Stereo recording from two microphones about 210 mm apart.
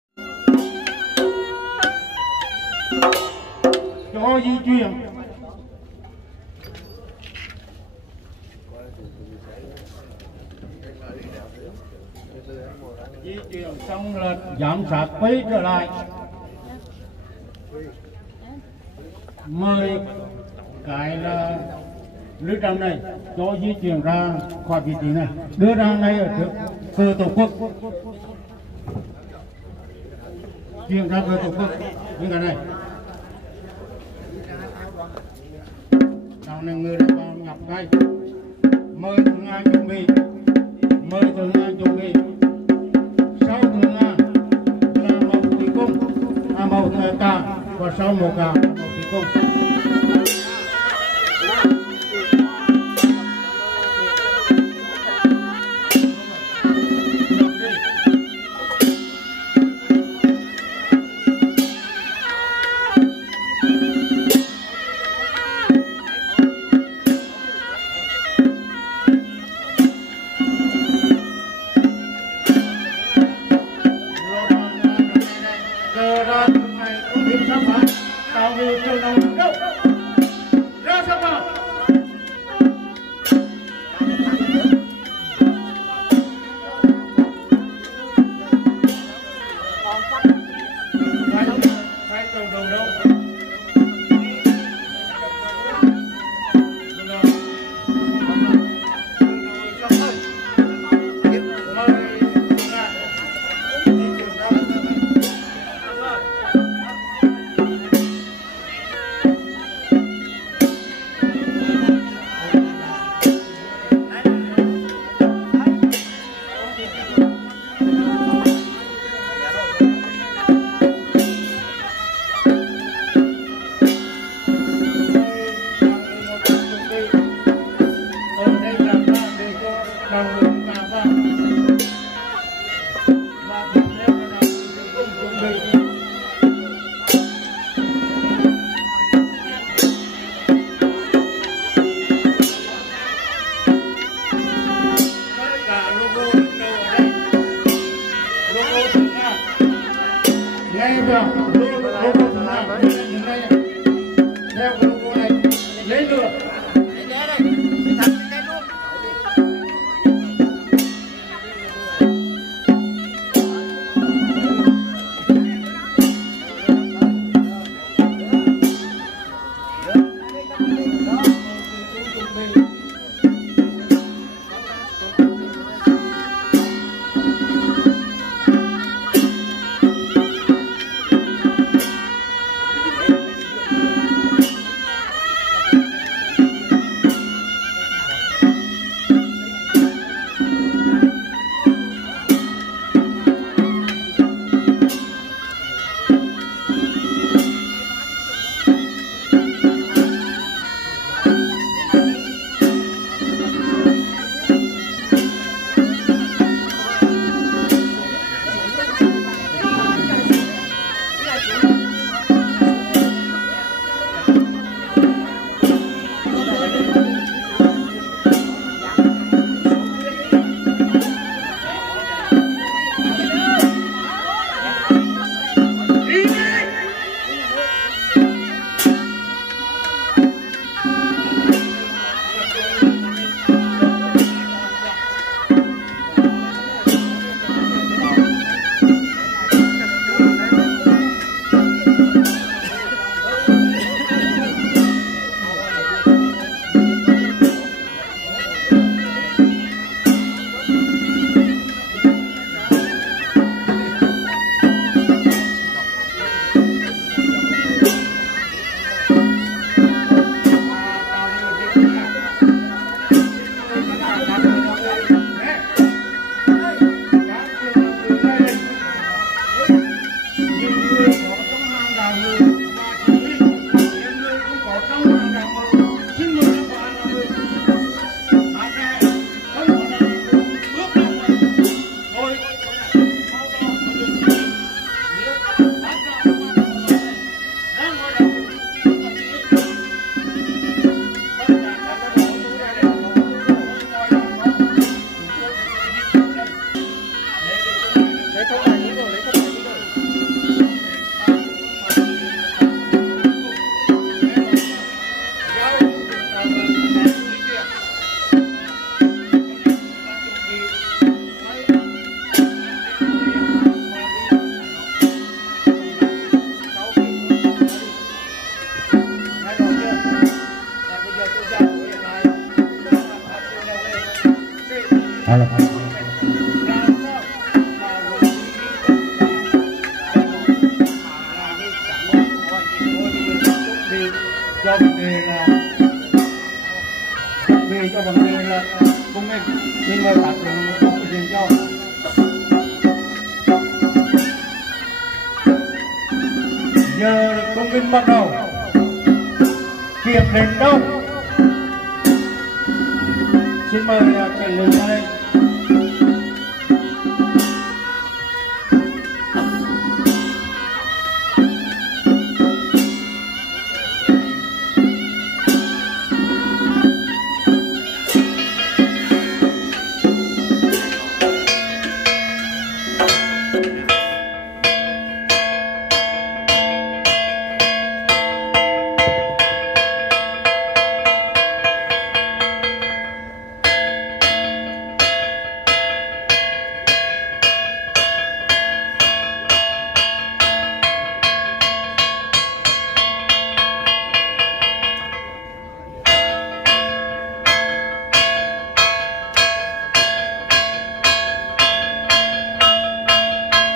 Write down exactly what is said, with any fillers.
小一句啊。 Di chuyển xong là giám sát quay trở lại. Mời cái là lữ trầm này cho di chuyển ra khỏi vị trí này, đưa ra ngay ở trước cờ tổ quốc, chuyển ra cờ tổ quốc như cái này. Sau này người đã vào nhập ngay. Mời thường an chuẩn bị, mời thường an chuẩn bị. Sau thường an là màu thủy cung, à màu cà, và sau màu cà là màu thủy cung. cho vấn đề là về cho vấn đề là công nghệ nhưng mà tác dụng không có tiền cho giờ công viên bắt đầu kiểm định đâu xin mời trả lời ra đây.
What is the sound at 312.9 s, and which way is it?
Music, 50° right (ahead or behind).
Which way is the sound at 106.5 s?
50° right (ahead or behind).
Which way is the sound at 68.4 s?
55° right (ahead or behind).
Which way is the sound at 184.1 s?
40° right (ahead or behind).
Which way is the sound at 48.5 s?
50° right (ahead or behind).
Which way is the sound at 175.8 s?
45° right (ahead or behind).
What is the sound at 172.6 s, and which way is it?
Music, 55° right (ahead or behind).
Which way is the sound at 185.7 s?
55° right (ahead or behind).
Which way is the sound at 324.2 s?
60° right (ahead or behind).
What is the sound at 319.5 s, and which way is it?
Bagpipes, 40° right (ahead or behind).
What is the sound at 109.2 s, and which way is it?
Bagpipes, 50° right (ahead or behind).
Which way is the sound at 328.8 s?
40° right (ahead or behind).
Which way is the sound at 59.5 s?
50° right (ahead or behind).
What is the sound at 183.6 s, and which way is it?
Bagpipes, 55° right (ahead or behind).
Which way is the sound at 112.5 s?
45° right (ahead or behind).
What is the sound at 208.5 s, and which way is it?
Bagpipes, 40° right (ahead or behind).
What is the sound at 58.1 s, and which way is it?
Music, 55° right (ahead or behind).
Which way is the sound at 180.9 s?
55° right (ahead or behind).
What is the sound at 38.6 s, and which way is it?
Music, 55° right (ahead or behind).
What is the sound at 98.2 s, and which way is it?
Music, 50° right (ahead or behind).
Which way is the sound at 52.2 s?
50° right (ahead or behind).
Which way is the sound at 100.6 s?
55° right (ahead or behind).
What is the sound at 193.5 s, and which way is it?
Music, 55° right (ahead or behind).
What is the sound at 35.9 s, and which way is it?
Music, 50° right (ahead or behind).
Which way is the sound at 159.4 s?
55° right (ahead or behind).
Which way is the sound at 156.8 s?
55° right (ahead or behind).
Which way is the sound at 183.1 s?
55° right (ahead or behind).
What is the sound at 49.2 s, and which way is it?
Music, 50° right (ahead or behind).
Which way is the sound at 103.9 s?
50° right (ahead or behind).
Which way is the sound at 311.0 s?
55° right (ahead or behind).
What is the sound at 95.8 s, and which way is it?
Music, 55° right (ahead or behind).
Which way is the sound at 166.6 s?
25° right (ahead or behind).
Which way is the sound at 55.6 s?
30° right (ahead or behind).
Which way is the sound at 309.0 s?
55° right (ahead or behind).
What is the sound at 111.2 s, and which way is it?
Bagpipes, 50° right (ahead or behind).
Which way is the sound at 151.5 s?
45° right (ahead or behind).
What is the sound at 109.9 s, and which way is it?
Music, 50° right (ahead or behind).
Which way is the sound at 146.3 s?
45° right (ahead or behind).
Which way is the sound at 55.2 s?
50° right (ahead or behind).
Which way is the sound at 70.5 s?
30° right (ahead or behind).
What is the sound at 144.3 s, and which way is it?
Bagpipes, 35° right (ahead or behind).